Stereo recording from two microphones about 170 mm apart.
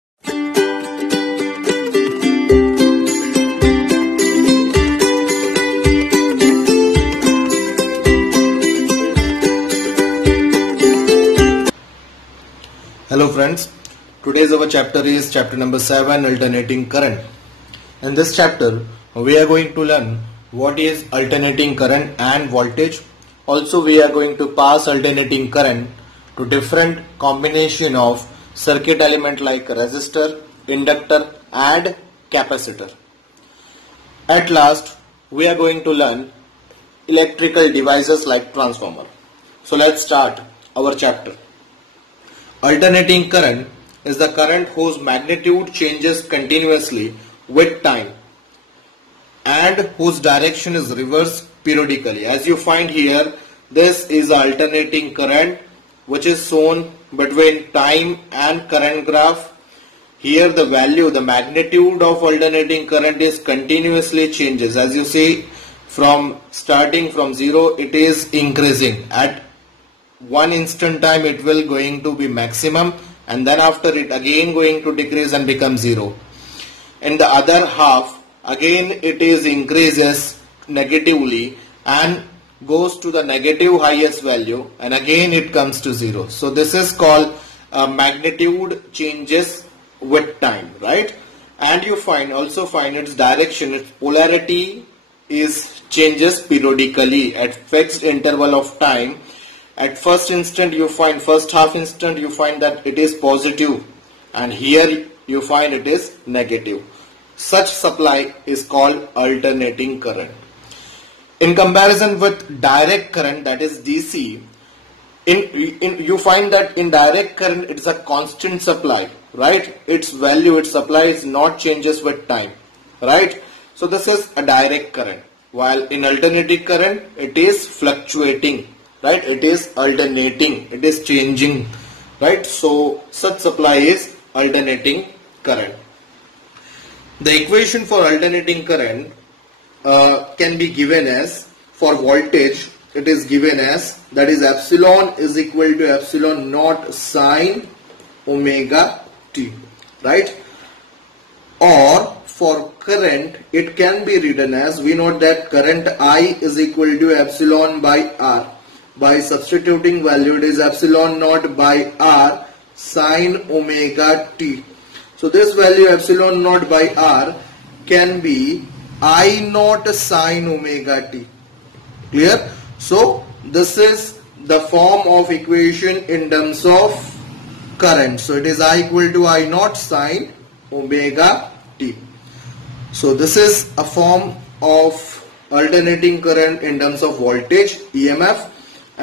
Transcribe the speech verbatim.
Hello friends, today's our chapter is chapter number seven, alternating current. In this chapter we are going to learn what is alternating current and voltage. Also we are going to pass alternating current to different combination of circuit element like resistor, inductor and capacitor. At last we are going to learn electrical devices like transformer. So let's start our chapter. Alternating current is the current whose magnitude changes continuously with time and whose direction is reversed periodically. As you find here, this is alternating current which is shown between time and current graph. Here the value, the magnitude of alternating current is continuously changes. As you see, from starting from zero it is increasing. At one instant time it will going to be maximum, and then after it again going to decrease and become zero. In the other half again it is increases negatively and goes to the negative highest value, and again it comes to zero. So this is called uh, magnitude changes with time, right? And you find also find its direction, its polarity is changes periodically at fixed interval of time. At first instant you find, first half instant you find that it is positive, and here you find it is negative. Such supply is called alternating current. In comparison with direct current, that is D C, in, in you find that in direct current it is a constant supply, right? Its value, its supply is not changes with time, right? So this is a direct current, while in alternating current it is fluctuating. Right, it is alternating, it is changing, right? So such supply is alternating current. The equation for alternating current uh, can be given as, for voltage it is given as, that is epsilon is equal to epsilon naught sine omega t, right? Or for current it can be written as, we know that current I is equal to epsilon by R. By substituting value it is epsilon naught by R sine omega t. So this value epsilon naught by R can be I naught sine omega t. Clear? So this is the form of equation in terms of current. So it is I equal to I naught sine omega t. So this is a form of alternating current in terms of voltage, E M F.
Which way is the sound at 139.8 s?
60° left (ahead or behind).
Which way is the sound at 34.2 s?
35° left (ahead or behind).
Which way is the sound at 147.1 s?
70° left (ahead or behind).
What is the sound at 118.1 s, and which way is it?
A man's voice, 35° left (ahead or behind).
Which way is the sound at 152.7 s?
70° left (ahead or behind).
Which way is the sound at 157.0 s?
80° left.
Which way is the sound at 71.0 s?
40° left (ahead or behind).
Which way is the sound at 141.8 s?
75° left (ahead or behind).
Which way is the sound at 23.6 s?
25° left (ahead or behind).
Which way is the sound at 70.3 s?
40° left (ahead or behind).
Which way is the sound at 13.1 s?
45° left (ahead or behind).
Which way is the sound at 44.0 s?
50° left (ahead or behind).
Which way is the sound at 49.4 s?
45° left (ahead or behind).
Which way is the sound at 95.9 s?
35° left (ahead or behind).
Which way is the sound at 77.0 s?
40° left (ahead or behind).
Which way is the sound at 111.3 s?
35° left (ahead or behind).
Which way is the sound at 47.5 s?
45° left (ahead or behind).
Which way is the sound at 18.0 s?
25° left (ahead or behind).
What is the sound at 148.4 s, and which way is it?
A man's voice, 70° left (ahead or behind).